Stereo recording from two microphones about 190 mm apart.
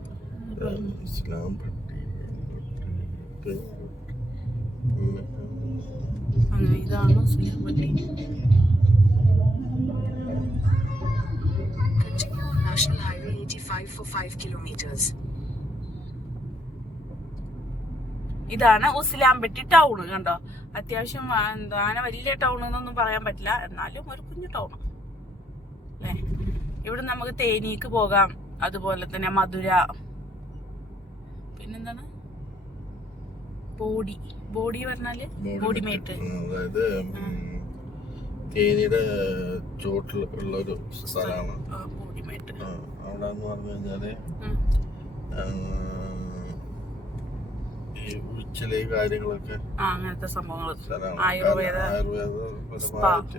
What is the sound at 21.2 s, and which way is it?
Speech, 20° left (ahead or behind).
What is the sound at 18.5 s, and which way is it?
Speech, 5° left (ahead or behind).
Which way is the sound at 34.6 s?
10° left (ahead or behind).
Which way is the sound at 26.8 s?
15° left (ahead or behind).